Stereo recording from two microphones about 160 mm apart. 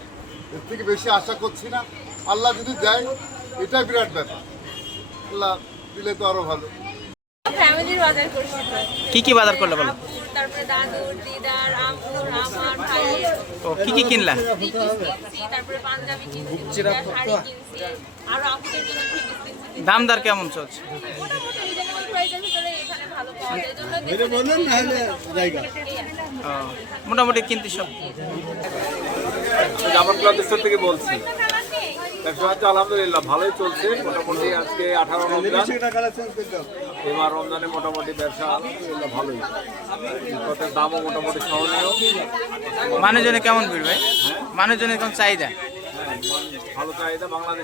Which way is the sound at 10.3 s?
25° right (ahead or behind).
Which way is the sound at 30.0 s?
30° right (ahead or behind).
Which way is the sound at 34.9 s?
30° right (ahead or behind).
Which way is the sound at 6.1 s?
35° right (ahead or behind).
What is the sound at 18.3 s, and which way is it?
Speech, 25° right (ahead or behind).